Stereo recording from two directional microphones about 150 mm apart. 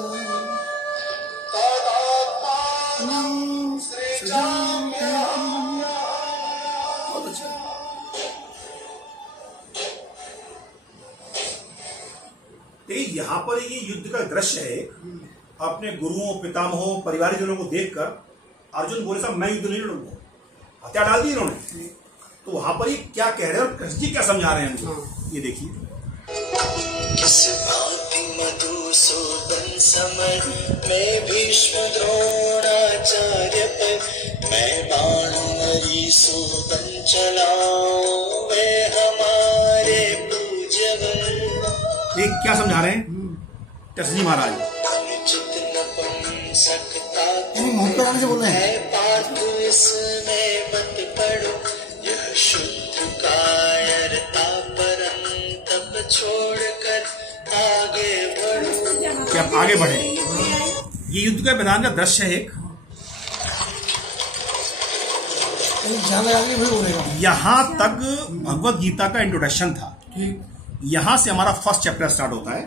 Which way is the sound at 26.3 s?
Centre (ahead or behind).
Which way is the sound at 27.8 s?
45° left (ahead or behind).